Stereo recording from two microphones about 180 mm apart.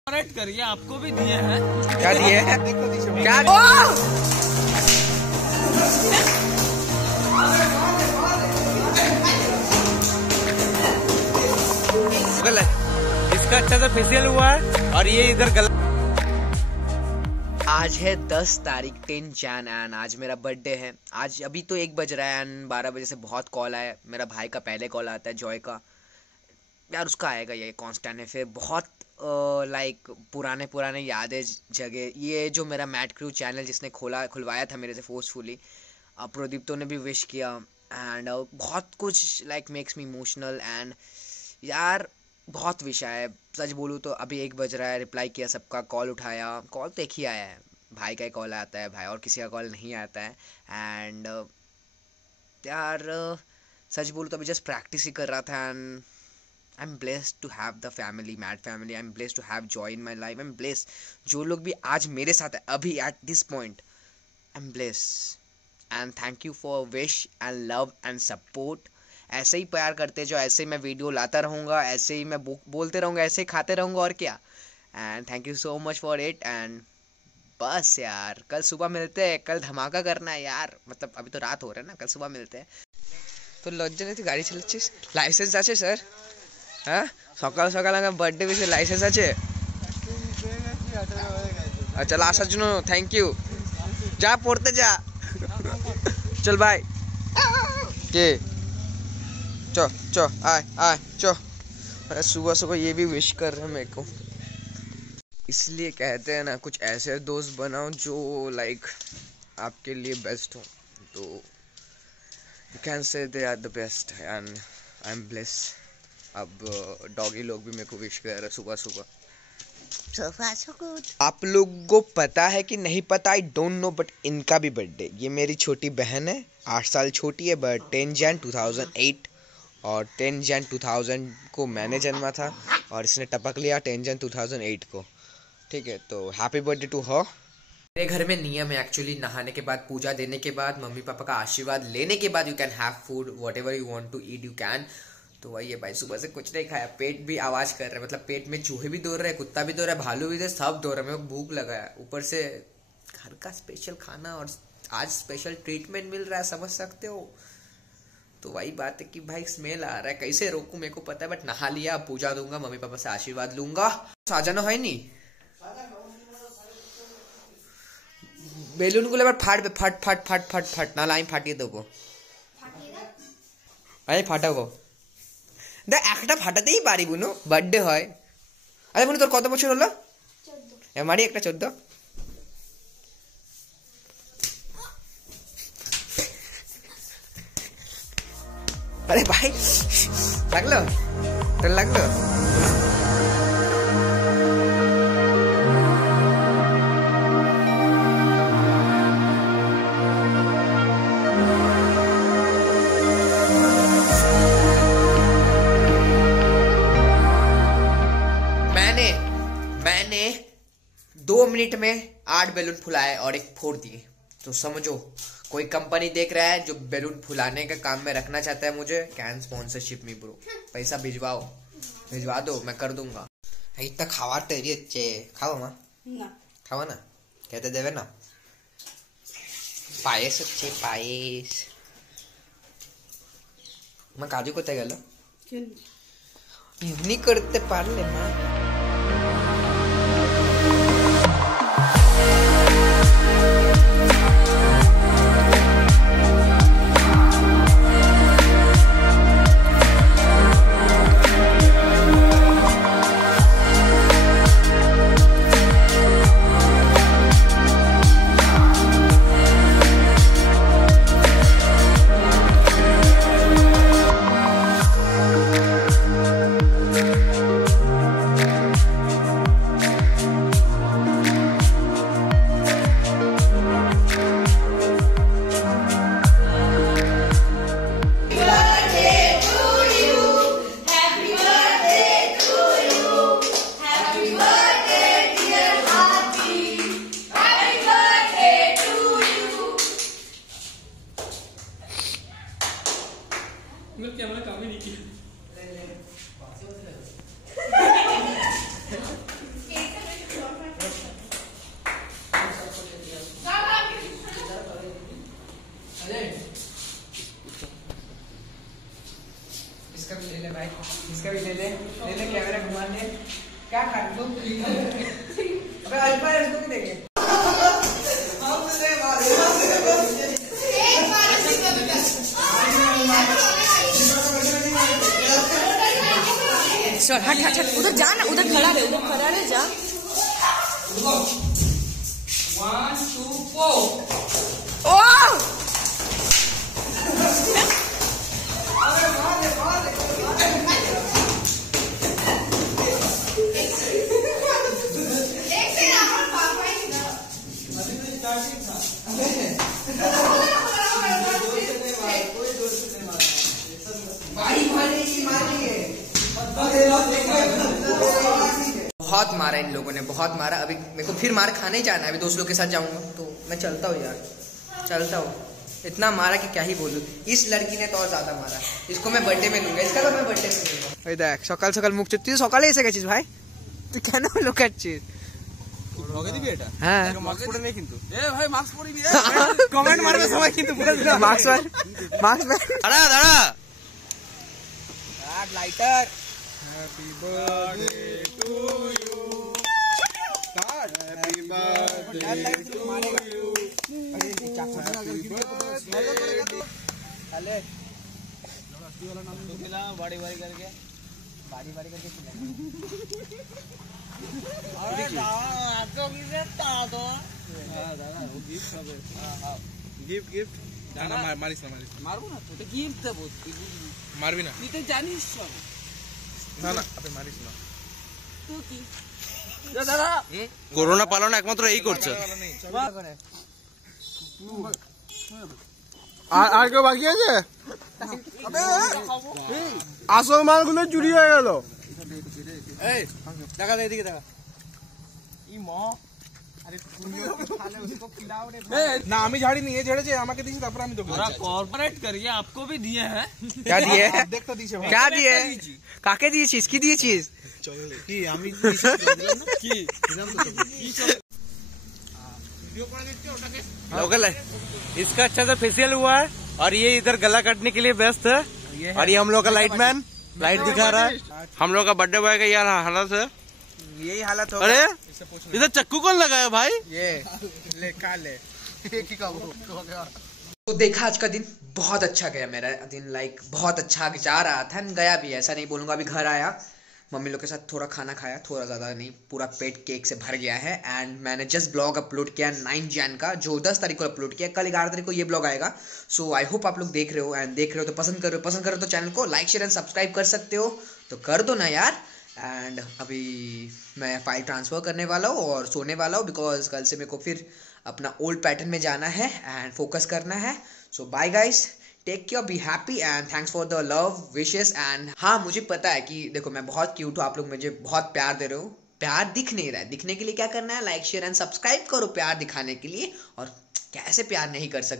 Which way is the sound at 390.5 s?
65° right (ahead or behind).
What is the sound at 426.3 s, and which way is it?
Speech, 10° right (ahead or behind).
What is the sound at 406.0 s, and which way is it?
Speech, 60° right (ahead or behind).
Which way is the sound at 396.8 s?
40° left (ahead or behind).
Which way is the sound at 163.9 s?
10° right (ahead or behind).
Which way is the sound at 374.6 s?
Centre (ahead or behind).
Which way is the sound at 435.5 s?
30° left (ahead or behind).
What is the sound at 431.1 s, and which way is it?
Speech, 10° left (ahead or behind).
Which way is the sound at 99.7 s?
5° right (ahead or behind).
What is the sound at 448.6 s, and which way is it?
Speech, 15° right (ahead or behind).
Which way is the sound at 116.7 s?
10° right (ahead or behind).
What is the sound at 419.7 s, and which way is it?
Speech, 10° right (ahead or behind).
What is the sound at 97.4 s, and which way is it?
Dog, 20° left (ahead or behind).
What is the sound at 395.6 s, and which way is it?
Music, 75° right (ahead or behind).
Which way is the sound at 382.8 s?
10° right (ahead or behind).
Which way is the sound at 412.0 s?
25° left (ahead or behind).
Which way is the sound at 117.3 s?
10° right (ahead or behind).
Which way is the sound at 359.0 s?
10° right (ahead or behind).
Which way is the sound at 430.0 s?
Centre (ahead or behind).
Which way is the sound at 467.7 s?
65° left (ahead or behind).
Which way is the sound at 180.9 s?
10° right (ahead or behind).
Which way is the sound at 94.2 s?
10° right (ahead or behind).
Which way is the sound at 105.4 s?
15° right (ahead or behind).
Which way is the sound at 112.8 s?
15° right (ahead or behind).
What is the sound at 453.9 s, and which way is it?
Speech, 5° right (ahead or behind).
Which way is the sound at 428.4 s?
20° left (ahead or behind).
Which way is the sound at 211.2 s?
5° right (ahead or behind).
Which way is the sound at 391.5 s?
85° right.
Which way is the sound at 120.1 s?
15° right (ahead or behind).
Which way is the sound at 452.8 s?
75° right (ahead or behind).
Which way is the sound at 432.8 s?
45° left (ahead or behind).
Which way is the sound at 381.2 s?
10° left (ahead or behind).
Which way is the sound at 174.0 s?
10° right (ahead or behind).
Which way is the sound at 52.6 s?
5° right (ahead or behind).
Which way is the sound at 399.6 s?
35° right (ahead or behind).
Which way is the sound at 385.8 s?
35° right (ahead or behind).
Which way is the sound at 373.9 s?
20° left (ahead or behind).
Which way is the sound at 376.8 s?
5° right (ahead or behind).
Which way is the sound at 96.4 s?
15° right (ahead or behind).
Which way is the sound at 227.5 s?
Centre (ahead or behind).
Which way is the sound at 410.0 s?
80° right.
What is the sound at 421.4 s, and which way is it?
Speech, 10° right (ahead or behind).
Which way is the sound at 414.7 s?
40° left (ahead or behind).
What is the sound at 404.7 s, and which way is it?
Speech, 35° right (ahead or behind).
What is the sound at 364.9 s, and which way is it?
A man's voice, 10° right (ahead or behind).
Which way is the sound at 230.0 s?
Centre (ahead or behind).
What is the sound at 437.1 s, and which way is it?
Speech, 25° left (ahead or behind).